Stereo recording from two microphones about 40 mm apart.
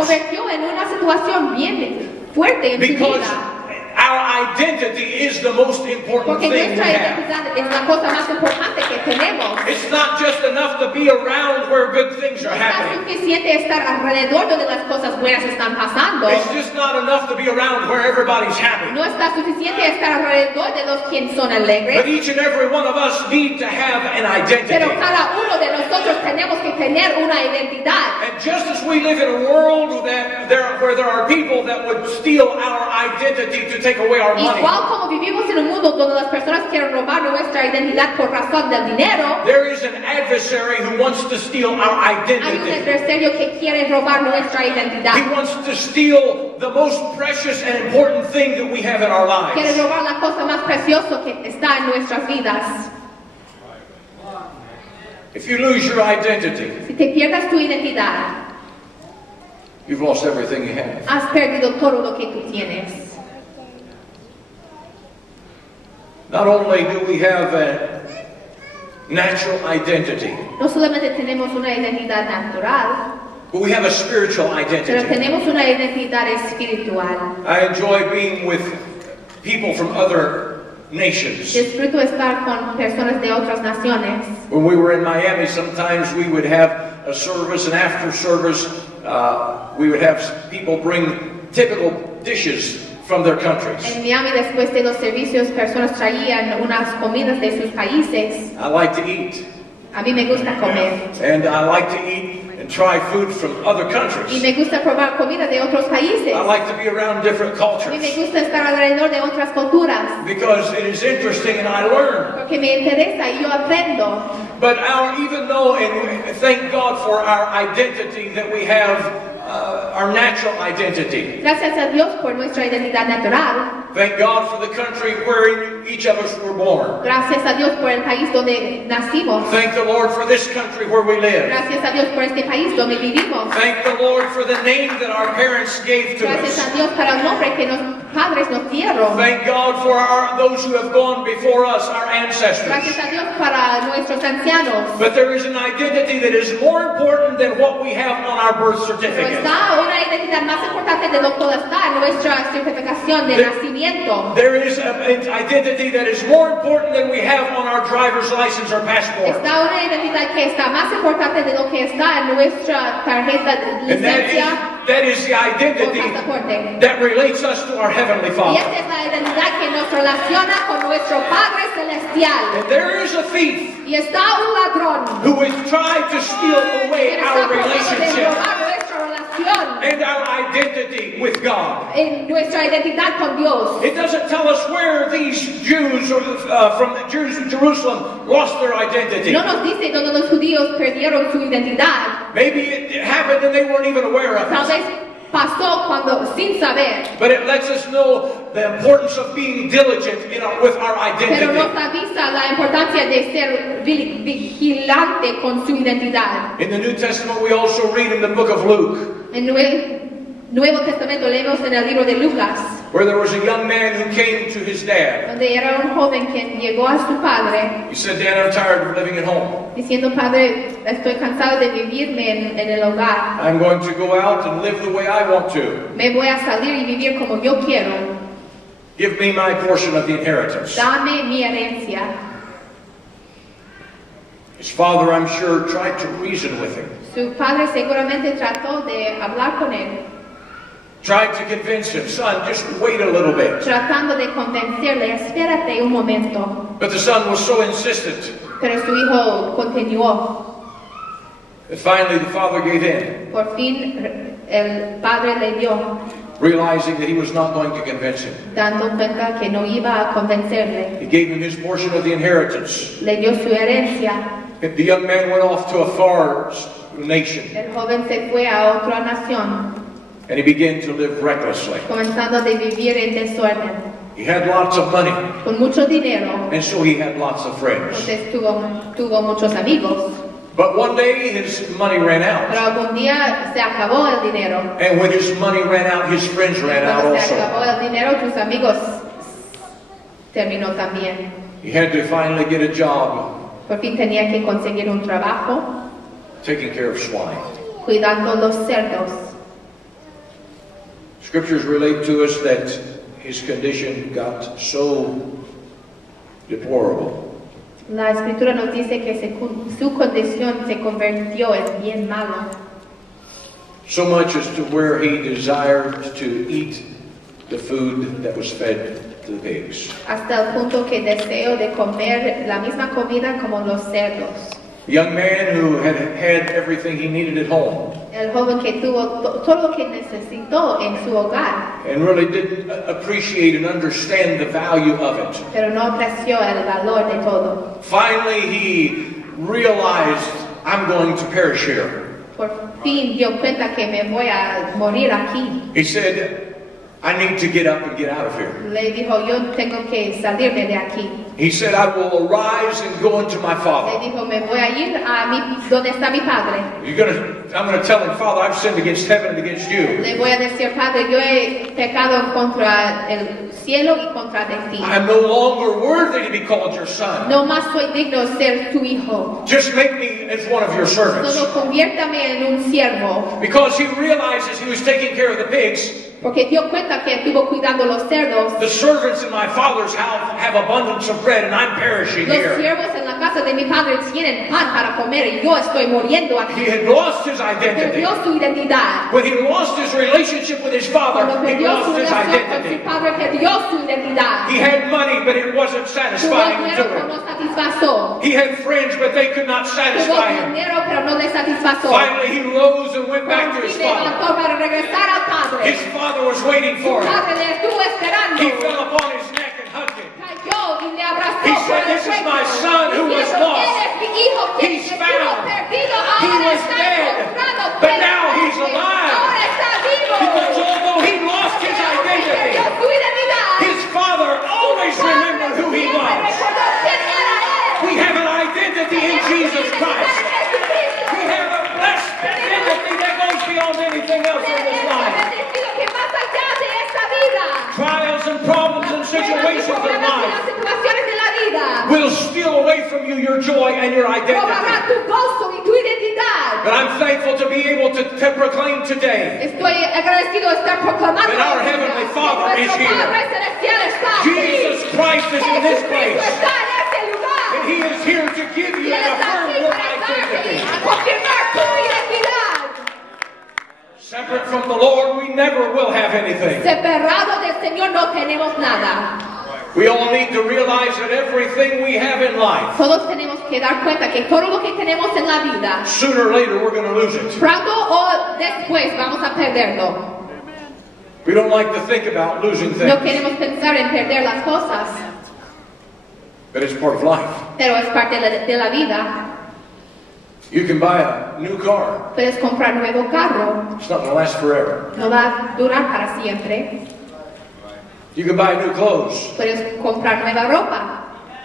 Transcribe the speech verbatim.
convirtió en una situación bien fuerte en su vida. Our identity is the most important Porque thing nuestra identidad es la cosa más importante que tenemos. It's not just enough to be around where good things are happening. No es suficiente estar alrededor donde las cosas buenas están pasando. It's just not enough to be around where everybody's happy. No está suficiente estar alrededor de los quienes son alegres. But each and every one of us need to have an identity. Pero cada uno de nosotros tenemos que tener una identidad. And just as we live in a world that there, where there are people that would steal our identity to take away our money. Igual como vivimos en un mundo donde las personas quieren robar nuestra identidad por razón del dinero. There is an adversary who wants to steal our identity. Hay un adversario que quiere robar nuestra identidad. He wants to steal the most precious and important thing that we have in our lives. Quiere robar la cosa más preciosa que está en nuestras vidas. If you lose your identity, si te pierdas tu identidad, you've lost everything you have. Has perdido todo lo que tú tienes. Not only do we have a natural identity, no solamente tenemos una identidad natural, but we have a spiritual identity. Pero tenemos una identidad espiritual. I enjoy being with people from other nations. Disfruto estar con personas de otras naciones. When we were in Miami, sometimes we would have a service, and after service, uh, we would have people bring typical dishes from their countries. En Miami, después de los servicios, personas traían unas comidas de sus países. I like to eat. A mí me gusta comer. And I like to eat and try food from other countries. Y me gusta probar comida de otros países. I like to be around different cultures. Y me gusta estar alrededor de otras culturas. Because it is interesting and I learn. Porque me interesa y yo aprendo. But our, even though, and thank God for our identity that we have. Uh, our natural identity. Gracias a Dios por nuestra identidad natural. Thank God for the country where each of us were born. Gracias a Dios por el país donde nacimos. Thank the Lord for this country where we live. Gracias a Dios por este país donde vivimos. Thank the Lord for the name that our parents gave to Gracias us. Gracias a Dios para el nombre que los padres nos dieron. Thank God for our, those who have gone before us, our ancestors. Gracias a Dios para nuestros ancianos. But there is an identity that is more important than what we have on our birth certificate. Está una identidad más importante de lo que está en nuestra certificación de there, nacimiento. There is an identity that is more important than we have on our driver's license or passport. Está una identidad que está más importante de lo que está en nuestra tarjeta de licencia. That is the identity that relates us to our Heavenly Father. Y esta es la identidad que nos relaciona con nuestro Padre Celestial. And there is a thief y está un ladrón who has tried to steal away our relationship and our identity with God. En nuestra identidad con Dios. It doesn't tell us where these Jews uh, from the Jews of Jerusalem lost their identity. No nos dice dónde los judíos perdieron su identidad. Maybe it happened and they weren't even aware of it. Pasó cuando sin saber. But it lets us know the importance of being diligent in our, with our identity. Pero nos avisa la importancia de ser vigilante con su identidad. In the New Testament, we also read in the book of Luke. En el Nuevo Testamento leemos en el libro de Lucas. Where there was a young man who came to his dad. Donde era un joven quien llegó a su padre. He said, "Dad, I'm tired of living at home. Diciendo, padre, estoy cansado de vivirme en, en el hogar. I'm going to go out and live the way I want to. Me voy a salir y vivir como yo quiero. Give me my portion of the inheritance." Dame mi herencia. His father, I'm sure, tried to reason with him. Su padre seguramente trató de hablar con él. Tried to convince him, son, just wait a little bit. Tratando de convencerle, espérate un momento. But the son was so insistent. Pero su hijo continuó. And finally, the father gave in. Por fin, el padre le dio. Realizing that he was not going to convince him. Dando cuenta que no iba a convencerle. He gave him his portion of the inheritance. Le dio su herencia. The young man went off to a far nation. El joven se fue a otra nación. And he began to live recklessly. Comenzando de vivir en desorden. He had lots of money. Con mucho dinero. And so he had lots of friends. Entonces tuvo, tuvo muchos amigos. But one day his money ran out. Pero algún día se acabó el dinero. And when his money ran out, his friends ran out also. Cuando se acabó el dinero, tus amigos terminó también. He had to finally get a job. Por fin tenía que conseguir un trabajo. Taking care of swine. Cuidando los cerdos. Scriptures relate to us that his condition got so deplorable. La escritura nos dice que se, su condición se convirtió en bien malo. So much as to where he desired to eat the food that was fed to the pigs. Hasta el punto que deseó de comer la misma comida como los cerdos. A young man who had had everything he needed at home. El joven que tuvo to todo lo que necesitó en su hogar. And really didn't appreciate and understand the value of it. Pero no apreció el valor de todo. Finally he realized, I'm going to perish here. Por fin dio cuenta que me voy a morir aquí. He said, I need to get up and get out of here. Le dijo, yo tengo que salirme de aquí. He said, I will arise and go into my father. Le dijo, me voy a ir a mi, donde está mi padre. You're gonna, I'm going to tell him, Father, I've sinned against heaven and against you. Le voy a decir, Padre, yo he pecado contra el cielo y contra de ti. I am no longer worthy to be called your son. No más soy digno de ser tu hijo. Just make me as one of your servants. Solo conviértame en un siervo. Because he realizes he was taking care of the pigs. Porque dio cuenta que estuvo cuidando los cerdos. The servants in my father's house have abundance of bread, and I'm perishing los here. Los siervos en la casa de mi padre tienen pan para comer, y yo estoy muriendo aquí. He had lost his identity. Perdió su identidad. When he lost his relationship with his father, he lost his identity. Su padre perdió su identidad. He had money, but it wasn't satisfying to him. No he had friends, but they could not satisfy him. Dinero, pero no le satisfazó. Finally, he rose and went back to his father. Para regresar al padre. His father was waiting for him. He fell upon his neck and hugged him. He said, this is my son who was lost. He's found. He was dead, but now he's alive. Because although he lost his identity, his father always remembered who he was. We have an identity in Jesus Christ. We have a blessed identity that goes beyond anything else in this life. Trials and problems and situations in life will steal away from you your joy and your identity. But I'm thankful to be able to, to proclaim today that our Heavenly Father is here. Jesus Christ is in this place. And He is here to give you and affirm your identity. Separate from the Lord, we never will have anything. Separado del Señor no tenemos nada. We all need to realize that everything we have in life, todos tenemos que dar cuenta que todo lo que tenemos en la vida, sooner or later we're going to lose it. Pronto o después vamos a perderlo. We don't like to think about losing things. No queremos pensar en perder las cosas. But it's part of life. Pero es parte de la vida. You can buy a new car. Puedes comprar un nuevo carro. It's not going to last forever. No va a durar para siempre. You can buy new clothes. Puedes comprar nueva ropa.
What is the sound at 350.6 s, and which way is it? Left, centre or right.
A woman's voice, right.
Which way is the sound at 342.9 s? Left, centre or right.
Right.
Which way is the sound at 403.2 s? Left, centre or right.
Right.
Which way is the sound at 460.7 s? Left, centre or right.
Left.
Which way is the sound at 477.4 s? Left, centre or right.
Right.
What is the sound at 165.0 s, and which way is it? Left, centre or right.
A man's voice, right.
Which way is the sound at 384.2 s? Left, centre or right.
Right.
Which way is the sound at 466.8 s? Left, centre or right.
Right.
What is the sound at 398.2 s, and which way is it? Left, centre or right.
A woman's voice, right.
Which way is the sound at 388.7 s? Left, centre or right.
Right.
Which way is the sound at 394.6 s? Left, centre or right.
Centre.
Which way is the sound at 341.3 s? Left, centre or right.
Right.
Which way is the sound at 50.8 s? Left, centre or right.
Right.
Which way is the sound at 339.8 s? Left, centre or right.
Right.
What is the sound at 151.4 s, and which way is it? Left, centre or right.
A man's voice, right.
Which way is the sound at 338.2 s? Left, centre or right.
Right.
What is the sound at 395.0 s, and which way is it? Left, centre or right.
A woman's voice, right.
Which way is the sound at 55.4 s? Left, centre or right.
Right.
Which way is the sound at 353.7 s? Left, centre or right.
Right.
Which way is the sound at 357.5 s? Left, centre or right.
Right.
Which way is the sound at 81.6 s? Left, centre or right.
Right.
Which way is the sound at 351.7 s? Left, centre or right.
Right.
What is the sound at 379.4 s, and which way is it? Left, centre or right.
A man's voice, right.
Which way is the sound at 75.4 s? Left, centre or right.
Right.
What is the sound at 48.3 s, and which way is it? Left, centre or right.
A woman's voice, right.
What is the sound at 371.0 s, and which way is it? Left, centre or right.
A woman's voice, right.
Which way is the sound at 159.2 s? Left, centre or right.
Right.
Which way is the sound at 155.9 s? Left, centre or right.
Right.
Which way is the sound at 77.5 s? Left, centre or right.
Right.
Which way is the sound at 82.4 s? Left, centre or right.
Right.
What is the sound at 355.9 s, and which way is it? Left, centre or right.
A man's voice, right.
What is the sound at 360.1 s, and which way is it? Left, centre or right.
A woman's voice, right.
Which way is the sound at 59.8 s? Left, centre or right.
Right.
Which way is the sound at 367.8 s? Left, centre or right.
Right.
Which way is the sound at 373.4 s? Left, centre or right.
Right.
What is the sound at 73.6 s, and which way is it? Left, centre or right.
A woman's voice, right.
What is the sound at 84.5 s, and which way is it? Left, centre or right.
A woman's voice, right.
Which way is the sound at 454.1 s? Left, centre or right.
Left.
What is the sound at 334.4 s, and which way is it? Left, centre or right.
A man's voice, right.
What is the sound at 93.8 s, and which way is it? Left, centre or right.
A woman's voice, right.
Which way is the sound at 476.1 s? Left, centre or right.
Right.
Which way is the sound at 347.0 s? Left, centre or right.
Right.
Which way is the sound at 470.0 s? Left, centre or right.
Right.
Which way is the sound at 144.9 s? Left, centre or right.
Right.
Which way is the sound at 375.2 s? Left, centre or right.
Right.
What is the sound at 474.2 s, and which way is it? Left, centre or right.
A woman's voice, right.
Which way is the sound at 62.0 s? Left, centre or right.
Right.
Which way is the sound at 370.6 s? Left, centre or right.
Right.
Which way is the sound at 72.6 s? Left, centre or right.
Centre.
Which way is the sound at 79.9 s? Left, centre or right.
Right.